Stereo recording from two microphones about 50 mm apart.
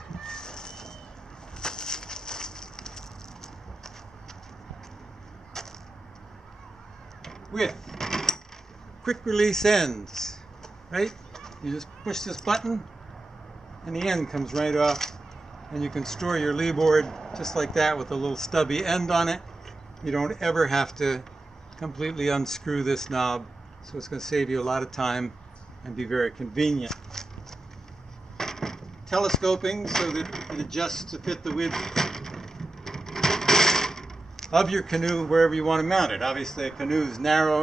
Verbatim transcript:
with quick release ends, right? You just push this button and the end comes right off, and you can store your Lee board just like that with a little stubby end on it. You don't ever have to completely unscrew this knob, so it's going to save you a lot of time and be very convenient. Telescoping so that it adjusts to fit the width of your canoe wherever you want to mount it. Obviously a canoe is narrow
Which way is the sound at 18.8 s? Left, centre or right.
Centre.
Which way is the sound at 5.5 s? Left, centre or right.
Centre.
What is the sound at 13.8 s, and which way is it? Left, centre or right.
Speech, centre.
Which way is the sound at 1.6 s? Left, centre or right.
Centre.